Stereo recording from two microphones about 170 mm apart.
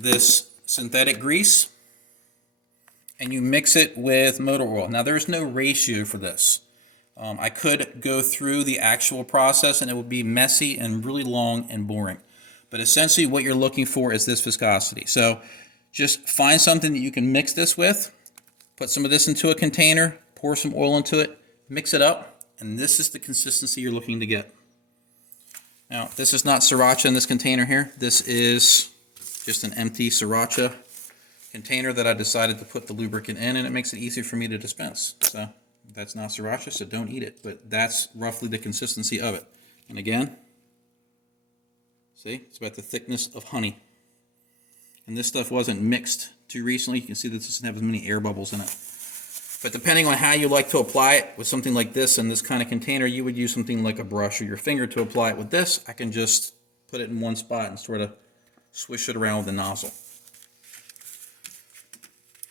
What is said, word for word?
this synthetic grease and you mix it with motor oil. Now there's no ratio for this. Um, I could go through the actual process and it would be messy and really long and boring. But essentially what you're looking for is this viscosity. So just find something that you can mix this with, put some of this into a container, pour some oil into it, mix it up, and this is the consistency you're looking to get. Now, this is not sriracha in this container here. This is just an empty sriracha container that I decided to put the lubricant in, and it makes it easier for me to dispense. So that's not sriracha, so don't eat it. But that's roughly the consistency of it. And again, see, it's about the thickness of honey. And this stuff wasn't mixed too recently. You can see that this doesn't have as many air bubbles in it. But depending on how you like to apply it, with something like this in this kind of container, you would use something like a brush or your finger to apply it. With this, I can just put it in one spot and sort of swish it around with the nozzle.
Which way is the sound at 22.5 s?
45° left (ahead or behind).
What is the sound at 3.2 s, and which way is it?
Speech, 50° left (ahead or behind).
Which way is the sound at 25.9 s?
50° left (ahead or behind).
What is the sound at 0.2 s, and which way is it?
Speech, 40° left (ahead or behind).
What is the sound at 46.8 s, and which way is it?
A man's voice, 55° left (ahead or behind).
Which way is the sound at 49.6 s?
55° left (ahead or behind).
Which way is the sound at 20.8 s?
65° left (ahead or behind).